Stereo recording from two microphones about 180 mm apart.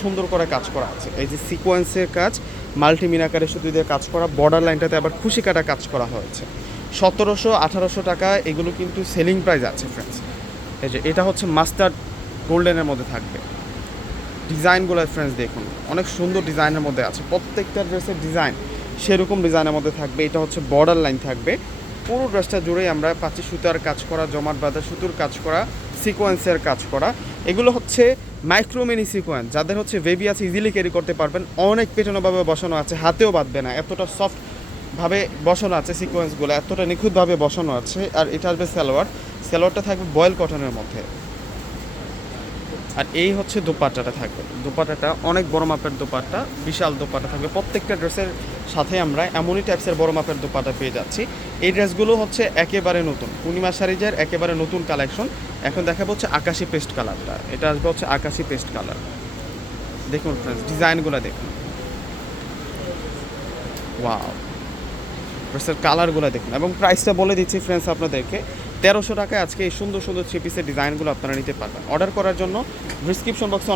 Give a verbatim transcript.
সুন্দর করে কাজ করা আছে, এই যে সিকোয়েন্সের কাজ, মাল্টি মিনাকারে সুতো দিয়ে কাজ করা, বর্ডার লাইনটাতে আবার খুশি কাটা কাজ করা হয়েছে। সতেরোশো আঠারোশো টাকা এগুলো কিন্তু সেলিং প্রাইস আছে ফ্রেন্ডস। এই যে এটা হচ্ছে মাস্টার্ড গোল্ডেনের মধ্যে থাকবে। ডিজাইনগুলো ফ্রেন্ডস দেখুন, অনেক সুন্দর ডিজাইনের মধ্যে আছে, প্রত্যেকটা ড্রেসের ডিজাইন সেরকম ডিজাইনের মধ্যে থাকবে। এটা হচ্ছে বর্ডার লাইন থাকবে, পুরো ড্রেসটা জুড়েই আমরা পাঁচি সুতার কাজ করা, জমাট বাঁধা সুতোর কাজ করা, সিকোয়েন্সের কাজ করা। এগুলো হচ্ছে মাইক্রোমিনি সিকোয়েন্স, যাদের হচ্ছে বেবি আছে ইজিলি ক্যারি করতে পারবেন। অনেক পেটানোভাবে বসানো আছে, হাতেও বাঁধবে না, এতটা সফটভাবে বসানো আছে সিকোয়েন্সগুলো, এতটা নিখুঁতভাবে বসানো আছে। আর এটা আসবে সালোয়ার, সালোয়ারটা থাকবে বয়েল কটনের মধ্যে। আর এই হচ্ছে দোপাট্টাটা থাকবে, দোপাট্টাটা অনেক বড় মাপের দোপাট্টা, বিশাল দোপাট্টা থাকবে। প্রত্যেকটা ড্রেসের সাথে আমরা এমনই টাইপসের বড় মাপের দোপাট্টা পেয়ে যাচ্ছি। এই ড্রেসগুলো হচ্ছে একেবারে নতুন, পূর্ণিমা শাড়িজের একেবারে নতুন কালেকশন। এখন দেখাবো হচ্ছে আকাশি পেস্ট কালারটা, এটা আসবে হচ্ছে আকাশি পেস্ট কালার। দেখুন ফ্রেন্ডস ডিজাইনগুলো দেখুন, ওয়াও, ড্রেসের কালারগুলো দেখুন। এবং প্রাইসটা বলে দিচ্ছি ফ্রেন্ডস আপনাদেরকে, তেরোশো টাকায় আজকে এই সুন্দর সুন্দর থ্রি পিসের ডিজাইনগুলো আপনারা নিতে পারবেন। অর্ডার করার জন্য ডিসক্রিপশন বক্সে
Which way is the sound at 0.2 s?
5° left (ahead or behind).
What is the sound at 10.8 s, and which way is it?
Speech, 10° left (ahead or behind).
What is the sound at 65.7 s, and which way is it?
Speech, 5° left (ahead or behind).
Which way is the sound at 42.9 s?
Centre (ahead or behind).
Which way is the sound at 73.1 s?
10° right (ahead or behind).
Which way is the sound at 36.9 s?
5° left (ahead or behind).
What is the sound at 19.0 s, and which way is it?
Speech, 5° left (ahead or behind).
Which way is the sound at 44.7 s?
15° left (ahead or behind).